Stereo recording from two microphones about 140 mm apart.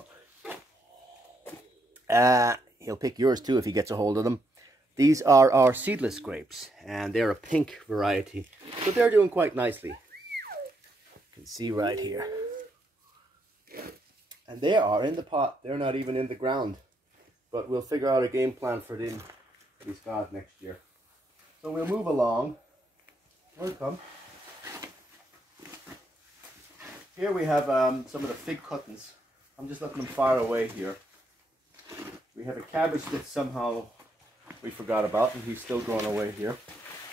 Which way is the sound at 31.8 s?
20° right (ahead or behind).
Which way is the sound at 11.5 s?
25° right (ahead or behind).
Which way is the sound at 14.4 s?
35° right (ahead or behind).